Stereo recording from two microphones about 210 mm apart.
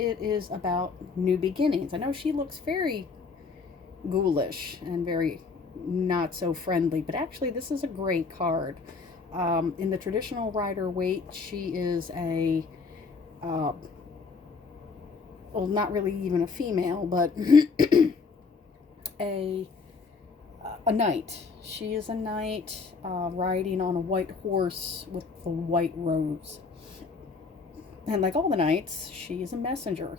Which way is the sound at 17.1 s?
40° right (ahead or behind).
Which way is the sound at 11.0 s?
45° right (ahead or behind).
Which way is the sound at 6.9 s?
45° right (ahead or behind).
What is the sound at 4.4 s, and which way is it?
Speech, 45° right (ahead or behind).